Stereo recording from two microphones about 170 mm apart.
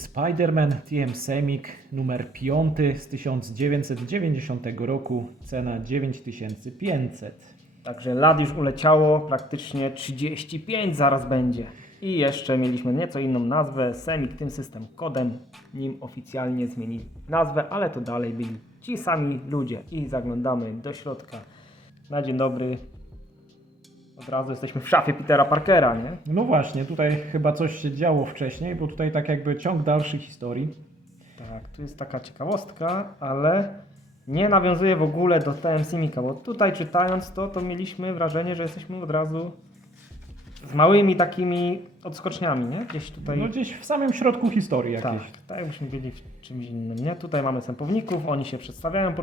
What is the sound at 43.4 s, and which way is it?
A woman's voice, 50° right (ahead or behind).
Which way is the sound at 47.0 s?
30° left (ahead or behind).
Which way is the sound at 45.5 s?
30° left (ahead or behind).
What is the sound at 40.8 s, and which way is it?
Speech, 30° left (ahead or behind).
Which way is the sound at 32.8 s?
35° left (ahead or behind).